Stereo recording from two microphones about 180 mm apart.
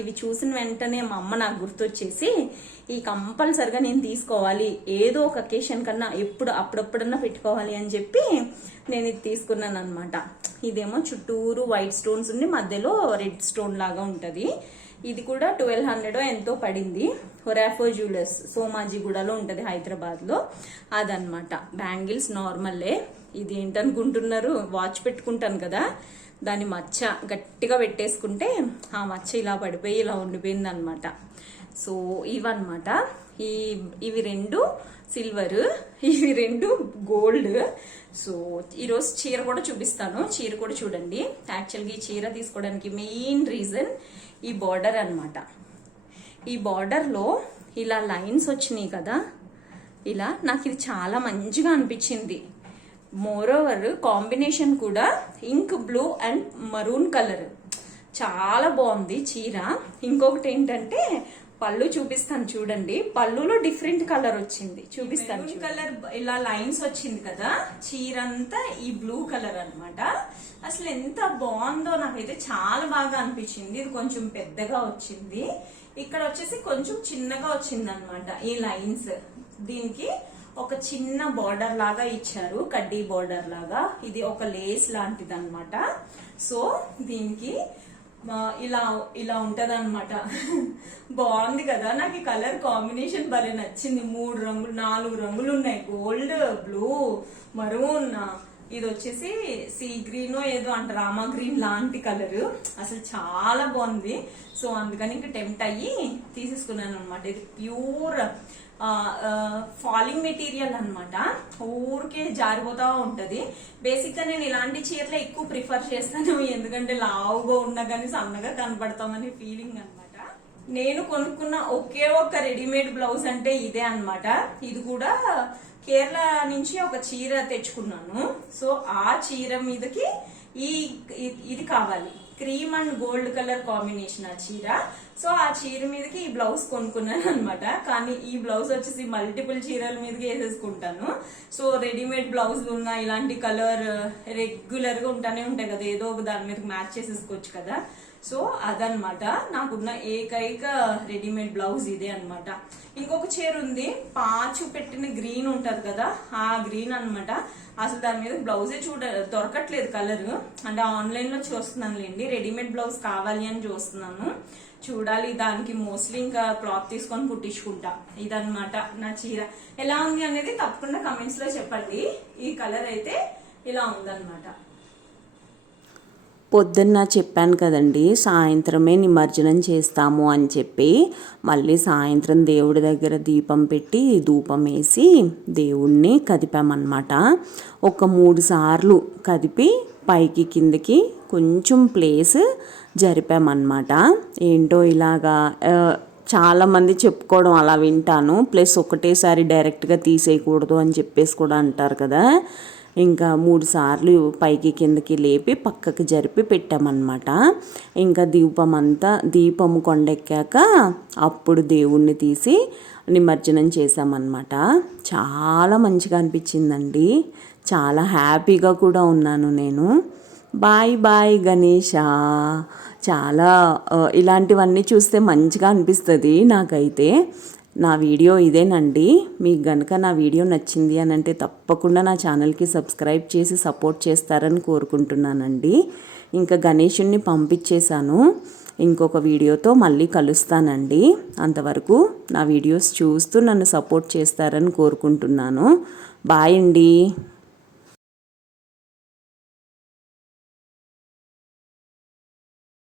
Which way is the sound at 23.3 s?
5° left (ahead or behind).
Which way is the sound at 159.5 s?
5° left (ahead or behind).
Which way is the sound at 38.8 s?
Centre (ahead or behind).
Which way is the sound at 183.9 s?
30° right (ahead or behind).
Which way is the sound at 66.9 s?
5° left (ahead or behind).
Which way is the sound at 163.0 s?
Centre (ahead or behind).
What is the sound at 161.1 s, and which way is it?
A woman's voice, 5° left (ahead or behind).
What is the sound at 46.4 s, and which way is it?
A woman's voice, 5° left (ahead or behind).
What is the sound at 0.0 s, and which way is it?
A woman's voice, 10° left (ahead or behind).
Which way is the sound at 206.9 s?
25° right (ahead or behind).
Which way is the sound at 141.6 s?
Centre (ahead or behind).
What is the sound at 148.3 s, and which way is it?
Speech, 5° left (ahead or behind).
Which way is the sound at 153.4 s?
Centre (ahead or behind).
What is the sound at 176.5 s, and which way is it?
A woman's voice, 25° right (ahead or behind).